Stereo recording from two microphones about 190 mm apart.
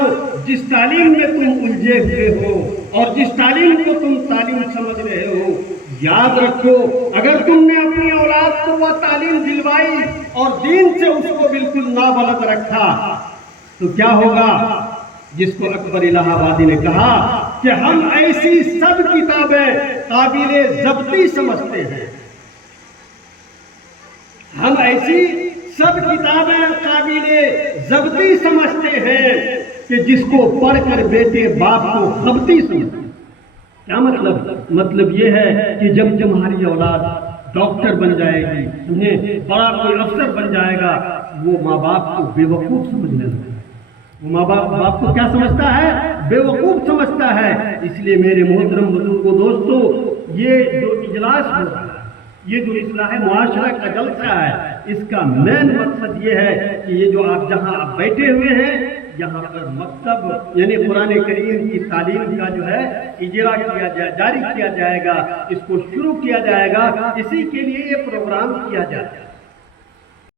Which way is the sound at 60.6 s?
55° right (ahead or behind).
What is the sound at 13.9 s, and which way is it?
A man's voice, 50° right (ahead or behind).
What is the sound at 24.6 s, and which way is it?
A man's voice, 50° right (ahead or behind).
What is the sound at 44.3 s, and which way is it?
A man's voice, 55° right (ahead or behind).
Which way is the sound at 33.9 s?
50° right (ahead or behind).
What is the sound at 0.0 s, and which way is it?
A man's voice, 50° right (ahead or behind).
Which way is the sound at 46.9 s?
55° right (ahead or behind).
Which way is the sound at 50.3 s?
50° right (ahead or behind).